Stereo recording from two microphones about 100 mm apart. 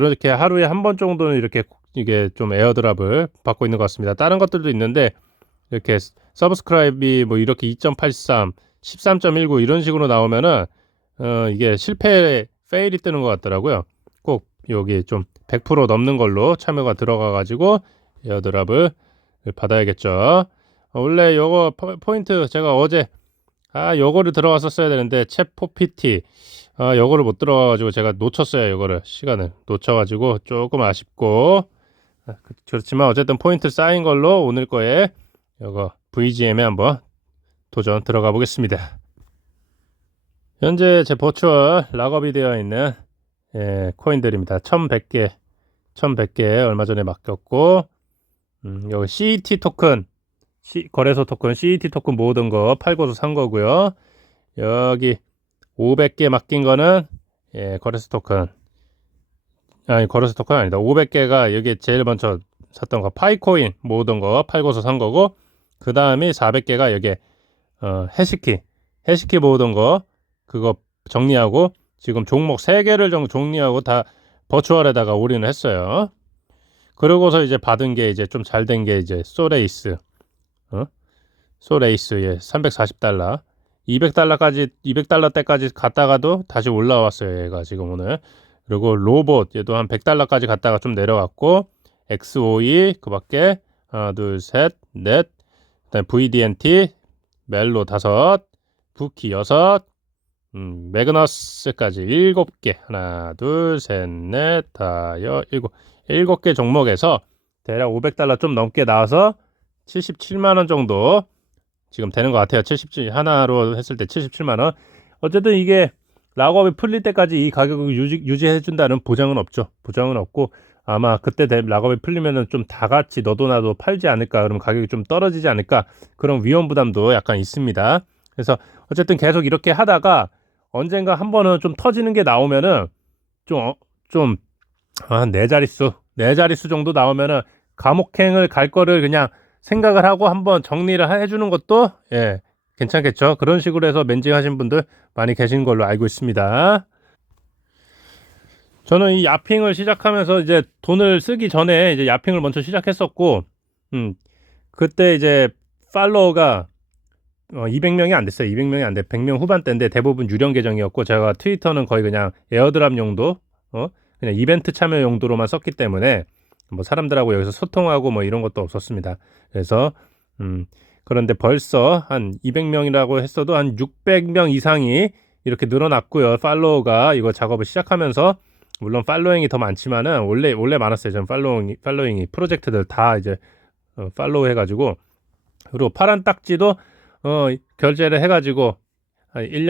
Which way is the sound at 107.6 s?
30° right (ahead or behind).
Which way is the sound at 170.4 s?
15° right (ahead or behind).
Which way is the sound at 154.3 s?
25° right (ahead or behind).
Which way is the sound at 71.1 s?
35° right (ahead or behind).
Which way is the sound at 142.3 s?
25° right (ahead or behind).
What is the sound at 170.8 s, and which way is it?
Speech, 25° right (ahead or behind).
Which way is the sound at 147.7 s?
35° right (ahead or behind).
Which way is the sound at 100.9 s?
45° right (ahead or behind).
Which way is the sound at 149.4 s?
25° right (ahead or behind).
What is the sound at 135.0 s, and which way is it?
Speech, 35° right (ahead or behind).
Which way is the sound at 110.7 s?
30° right (ahead or behind).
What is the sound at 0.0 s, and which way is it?
Speech, 40° right (ahead or behind).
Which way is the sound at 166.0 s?
30° right (ahead or behind).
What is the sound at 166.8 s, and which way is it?
Speech, 25° right (ahead or behind).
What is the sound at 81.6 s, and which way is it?
Speech, 35° right (ahead or behind).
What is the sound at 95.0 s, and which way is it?
Speech, 40° right (ahead or behind).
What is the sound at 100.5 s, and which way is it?
Speech, 25° right (ahead or behind).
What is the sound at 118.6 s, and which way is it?
Speech, 25° right (ahead or behind).